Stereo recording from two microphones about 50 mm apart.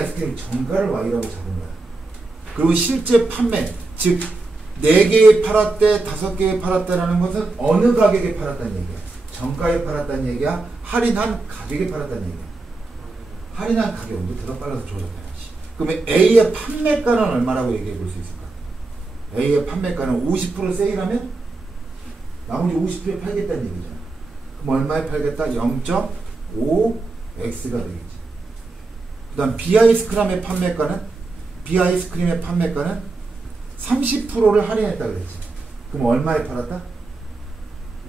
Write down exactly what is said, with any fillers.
아이스크림 정가를 Y라고 잡은 거야. 그리고 실제 판매, 즉 네 개에 팔았대, 다섯 개에 팔았다라는 것은 어느 가격에 팔았다는 얘기야? 정가에 팔았다는 얘기야? 할인한 가격에 팔았다는 얘기야? 할인한 가격. 너 대답 빨라서 조졌다. 그러면 A의 판매가는 얼마라고 얘기해 볼 수 있을까? A의 판매가는 오십 퍼센트 세일하면 나머지 오십 퍼센트에 팔겠다는 얘기잖아. 그럼 얼마에 팔겠다? 영 점 오 엑스가 되겠지. 그 다음 B 아이스크림의 판매가는 B 아이스크림의 판매가는 삼십 퍼센트를 할인했다 그랬지. 그럼 얼마에 팔았다?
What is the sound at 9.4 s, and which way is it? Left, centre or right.
A man's voice, centre.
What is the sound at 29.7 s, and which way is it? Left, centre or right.
Speech, centre.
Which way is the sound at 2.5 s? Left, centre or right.
Right.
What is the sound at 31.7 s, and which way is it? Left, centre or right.
Speech, right.